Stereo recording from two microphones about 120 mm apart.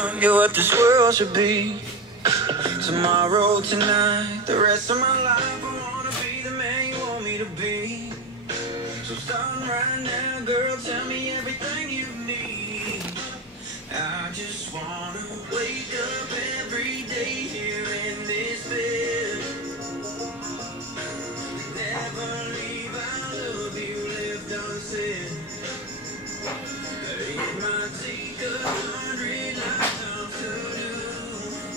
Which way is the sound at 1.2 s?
40° right (ahead or behind).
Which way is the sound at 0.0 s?
10° right (ahead or behind).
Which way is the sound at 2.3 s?
35° right (ahead or behind).